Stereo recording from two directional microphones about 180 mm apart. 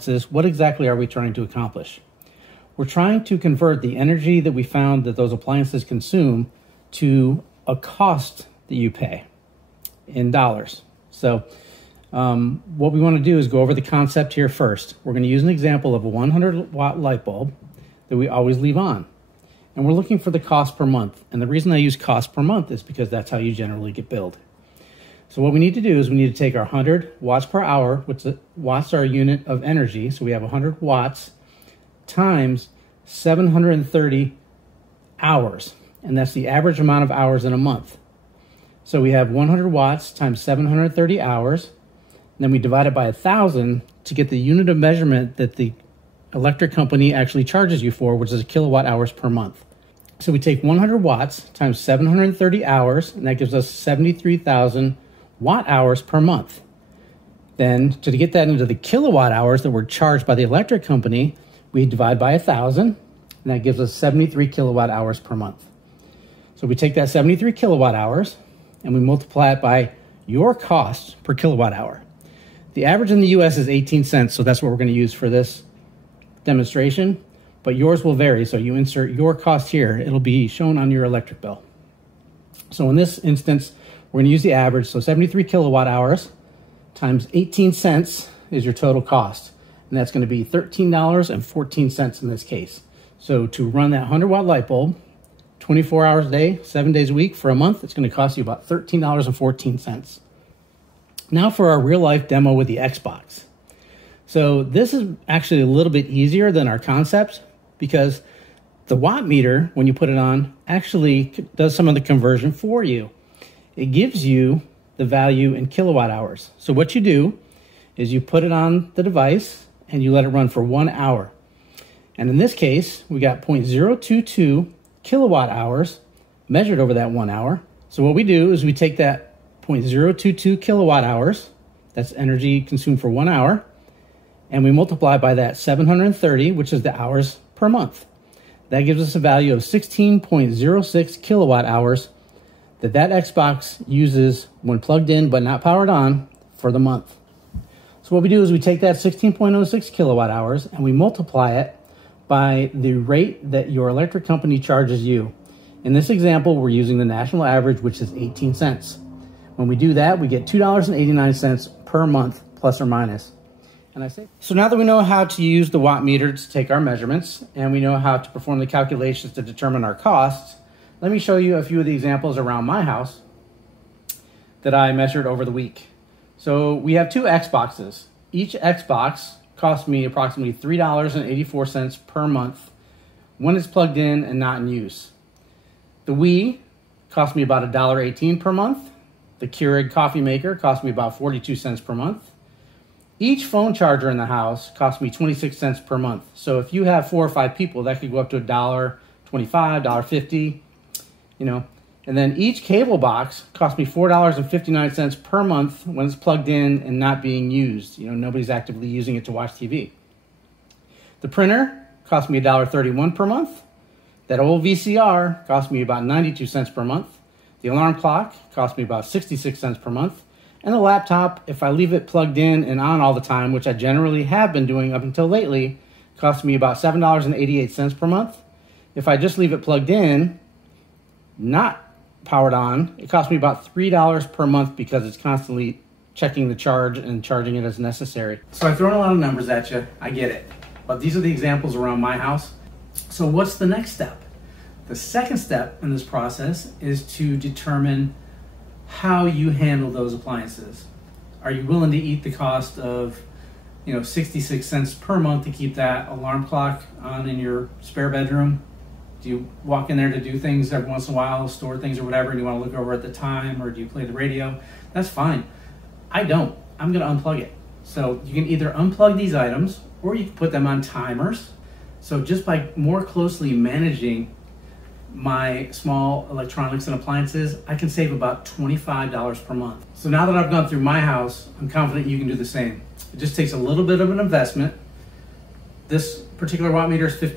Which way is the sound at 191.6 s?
30° right (ahead or behind).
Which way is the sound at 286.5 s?
Centre (ahead or behind).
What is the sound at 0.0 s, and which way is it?
Speech, 35° right (ahead or behind).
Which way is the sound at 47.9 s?
30° right (ahead or behind).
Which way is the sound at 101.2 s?
35° right (ahead or behind).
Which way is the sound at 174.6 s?
30° right (ahead or behind).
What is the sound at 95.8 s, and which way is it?
Speech, 35° right (ahead or behind).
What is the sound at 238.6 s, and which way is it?
Speech, centre (ahead or behind).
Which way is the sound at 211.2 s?
30° right (ahead or behind).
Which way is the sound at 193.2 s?
30° right (ahead or behind).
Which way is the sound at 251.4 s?
Centre (ahead or behind).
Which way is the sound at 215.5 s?
30° right (ahead or behind).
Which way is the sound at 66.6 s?
35° right (ahead or behind).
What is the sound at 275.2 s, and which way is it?
Speech, centre (ahead or behind).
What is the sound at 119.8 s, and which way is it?
Speech, 35° right (ahead or behind).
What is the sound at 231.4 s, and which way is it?
Speech, 35° right (ahead or behind).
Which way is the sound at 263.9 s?
Centre (ahead or behind).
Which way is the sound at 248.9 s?
Centre (ahead or behind).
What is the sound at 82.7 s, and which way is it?
Speech, 30° right (ahead or behind).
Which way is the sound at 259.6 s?
Centre (ahead or behind).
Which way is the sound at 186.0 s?
30° right (ahead or behind).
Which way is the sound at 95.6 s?
35° right (ahead or behind).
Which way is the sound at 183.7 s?
30° right (ahead or behind).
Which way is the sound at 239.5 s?
Centre (ahead or behind).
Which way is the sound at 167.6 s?
30° right (ahead or behind).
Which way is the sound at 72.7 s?
35° right (ahead or behind).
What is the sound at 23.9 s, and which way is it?
Speech, 35° right (ahead or behind).